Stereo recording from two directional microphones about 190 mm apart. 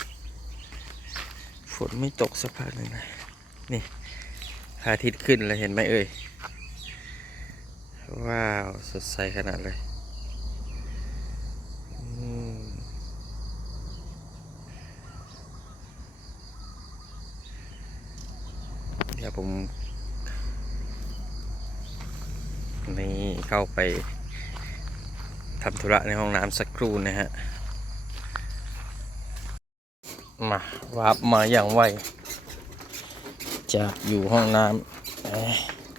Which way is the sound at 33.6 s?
20° left (ahead or behind).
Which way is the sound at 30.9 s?
Centre (ahead or behind).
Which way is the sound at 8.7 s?
20° right (ahead or behind).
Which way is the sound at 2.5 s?
5° left (ahead or behind).